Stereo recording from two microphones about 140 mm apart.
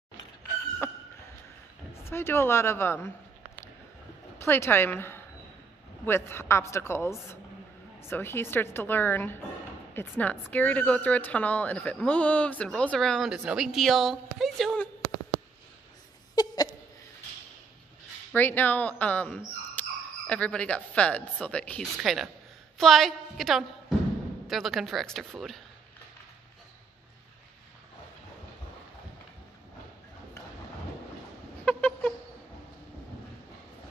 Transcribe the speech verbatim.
So I do a lot of um, playtime with obstacles. So he starts to learn it's not scary to go through a tunnel, and if it moves and rolls around, it's no big deal. Hi, Zoom. Right now, um, everybody got fed, so that he's kind of, fly, get down. They're looking for extra food.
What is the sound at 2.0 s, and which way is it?
A woman's voice, 15° left (ahead or behind).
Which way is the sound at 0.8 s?
15° left (ahead or behind).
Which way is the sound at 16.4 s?
30° left (ahead or behind).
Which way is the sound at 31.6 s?
10° left (ahead or behind).